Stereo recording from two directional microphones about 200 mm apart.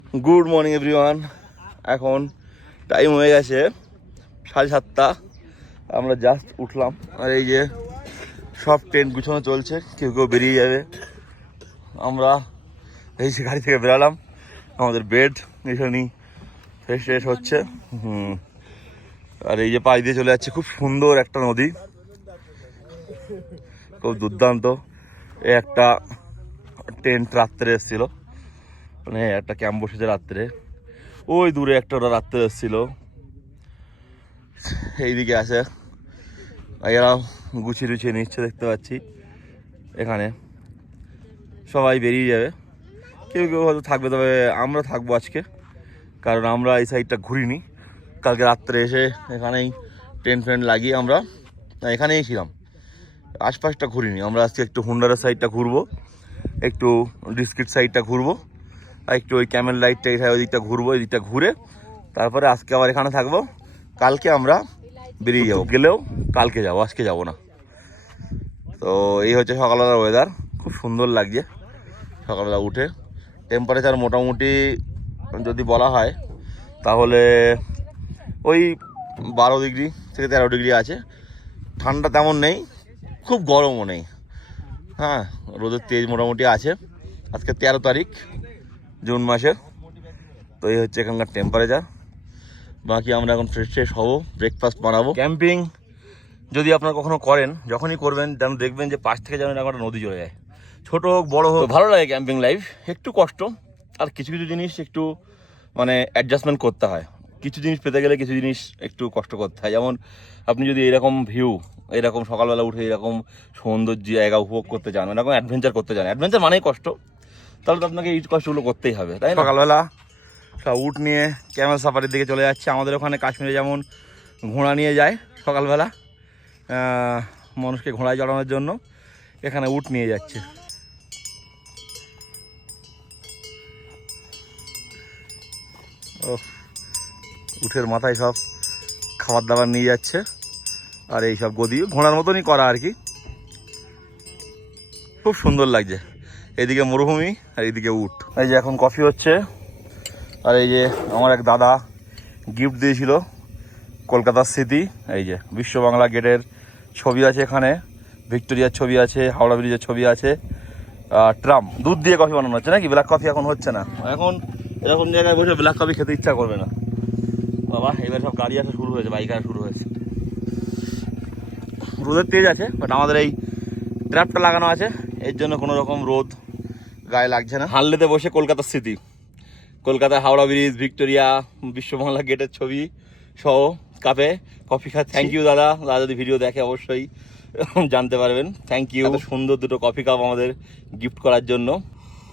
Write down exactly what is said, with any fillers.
Good morning everyone. এখন time হয়ে গেছে সাড়ে সাতটা, আমরা জাস্ট উঠলাম। আর এই যে সব টেন্ট গুছানো চলছে, কেউ কেউ বেরিয়ে যাবে। আমরা এই যে গাড়ি থেকে বেরালাম, আমাদের বেড এখানেই ফ্রেশ ফ্রেশ হচ্ছে। হুম আর এই যে পাশ দিয়ে চলে যাচ্ছে খুব সুন্দর একটা নদী, খুব দুর্দান্ত। এই একটা টেন্ট রাত্রে এসেছিলো, মানে একটা ক্যাম্প বসেছে রাত্রে। ওই দূরে একটা ওরা রাত্রে এসেছিলো, এইদিকে আছে। এরাও গুছিয়ে গুছিয়ে নিচ্ছে দেখতে পাচ্ছি। এখানে সবাই বেরিয়ে যাবে, কেউ কেউ হয়তো থাকবে, তবে আমরা থাকবো আজকে, কারণ আমরা এই সাইডটা ঘুরিনি। কালকে রাত্রে এসে এখানেই টেন্ট ফ্রেন্ট লাগিয়ে আমরা এখানেই ছিলাম, আশপাশটা ঘুরিনি। আমরা আজকে একটু হুন্ডারের সাইডটা ঘুরবো, একটু ডিস্ট্রিক্ট সাইডটা ঘুরবো, আর একটু ওই ক্যামেল লাইটটা এখানে ওই দিকটা ঘুরবো। এই দিকটা ঘুরে তারপরে আজকে আবার এখানে থাকবো। কালকে আমরা বেরিয়ে যাবো, গেলেও কালকে যাবো, আজকে যাবো না। তো এই হচ্ছে সকালবেলার ওয়েদার, খুব সুন্দর লাগছে সকালবেলা উঠে। টেম্পারেচার মোটামুটি যদি বলা হয় তাহলে ওই বারো ডিগ্রি থেকে তেরো ডিগ্রি আছে। ঠান্ডা তেমন নেই, খুব গরমও নেই। হ্যাঁ, রোদের তেজ মোটামুটি আছে। আজকে তেরো তারিখ জুন মাসের। তো এই হচ্ছে এখানকার টেম্পারেচার। বাকি আমরা এখন ফ্রেশ ফ্রেশ হবো, ব্রেকফাস্ট বানাবো। ক্যাম্পিং যদি আপনারা কখনো করেন, যখনই করবেন যেন দেখবেন যে পাশ থেকে যেন একটা নদী চলে যায়, ছোটো হোক বড়ো হোক। ভালো লাগে ক্যাম্পিং লাইফ, একটু কষ্ট, আর কিছু কিছু জিনিস একটু মানে অ্যাডজাস্টমেন্ট করতে হয়। কিছু জিনিস পেতে গেলে কিছু জিনিস একটু কষ্ট করতে হয়। যেমন আপনি যদি এরকম ভিউ, এরকম সকালবেলা উঠে এরকম সৌন্দর্য জায়গা উপভোগ করতে চান, এরকম অ্যাডভেঞ্চার করতে চান, অ্যাডভেঞ্চার মানেই কষ্ট, তাহলে তো আপনাকে এই কষ্টগুলো করতেই হবে, তাই না? সকালবেলা সব উট নিয়ে ক্যামেল সাফারির দিকে চলে যাচ্ছে। আমাদের ওখানে কাশ্মীরে যেমন ঘোড়া নিয়ে যায় সকালবেলা মানুষকে ঘোড়ায় চড়ানোর জন্য, এখানে উট নিয়ে যাচ্ছে। ও উটের মাথায় সব খাবার দাবার নিয়ে যাচ্ছে, আর এই সব গদি ঘোড়ার মতনই করা আর কি। খুব সুন্দর লাগছে। এদিকে মরুভূমি আর এইদিকে উট। এই যে এখন কফি হচ্ছে, আর এই যে আমার এক দাদা গিফট দিয়েছিল কলকাতার স্মৃতি। এই যে বিশ্ব বাংলা গেটের ছবি আছে, এখানে ভিক্টোরিয়ার ছবি আছে, হাওড়া ব্রিজের ছবি আছে, ট্রাম। দুধ দিয়ে কফি বানানো হচ্ছে নাকি? ব্ল্যাক কফি এখন হচ্ছে না। এখন এরকম জায়গায় বসে ব্ল্যাক কফি খেতে ইচ্ছা করবে না বাবা। এবার সব গাড়ি আসা শুরু হয়েছে, বাইক আসা শুরু হয়েছে। রোদের তেজ আছে, বাট আমাদের এই ট্র্যাপটা লাগানো আছে, এর জন্য কোনো রকম রোদ গায়ে লাগছে না। হানলেতে বসে কলকাতার স্মৃতি, কলকাতায় হাওড়া ব্রিজ, ভিক্টোরিয়া, বিশ্ববাংলা গেটের ছবি সহ কাপে কফি খা। থ্যাংক ইউ দাদা। দাদা যদি ভিডিও দেখে অবশ্যই জানতে পারবেন। থ্যাংক ইউ, সুন্দর দুটো কফি কাপ আমাদের গিফট করার জন্য।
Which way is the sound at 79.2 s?
20° left (ahead or behind).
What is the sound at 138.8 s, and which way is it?
Speech, 10° left (ahead or behind).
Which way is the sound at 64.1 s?
20° left (ahead or behind).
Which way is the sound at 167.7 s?
10° right (ahead or behind).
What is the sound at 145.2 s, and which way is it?
Speech, 10° left (ahead or behind).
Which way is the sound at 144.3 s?
55° left (ahead or behind).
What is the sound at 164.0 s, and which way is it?
Speech, 35° left (ahead or behind).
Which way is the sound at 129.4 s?
Centre (ahead or behind).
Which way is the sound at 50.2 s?
25° left (ahead or behind).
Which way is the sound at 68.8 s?
15° left (ahead or behind).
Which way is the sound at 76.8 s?
10° left (ahead or behind).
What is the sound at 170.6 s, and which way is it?
Vehicle, 20° left (ahead or behind).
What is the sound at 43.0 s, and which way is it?
Speech, centre (ahead or behind).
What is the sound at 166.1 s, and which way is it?
Speech, 10° left (ahead or behind).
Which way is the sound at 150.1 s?
20° left (ahead or behind).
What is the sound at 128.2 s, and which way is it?
Speech, centre (ahead or behind).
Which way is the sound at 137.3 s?
10° left (ahead or behind).